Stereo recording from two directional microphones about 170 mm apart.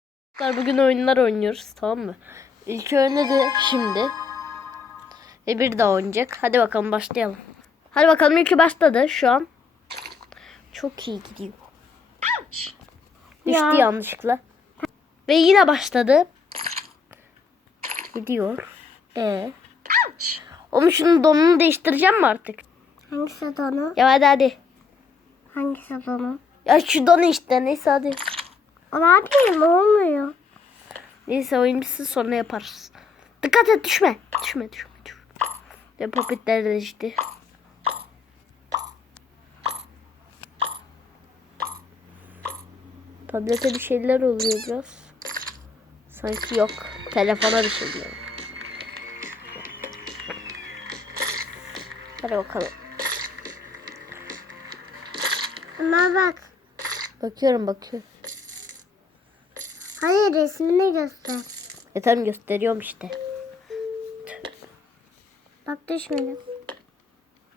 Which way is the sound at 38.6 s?
25° right (ahead or behind).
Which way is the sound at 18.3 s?
10° right (ahead or behind).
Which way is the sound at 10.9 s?
25° right (ahead or behind).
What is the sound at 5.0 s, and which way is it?
A woman's voice, 20° right (ahead or behind).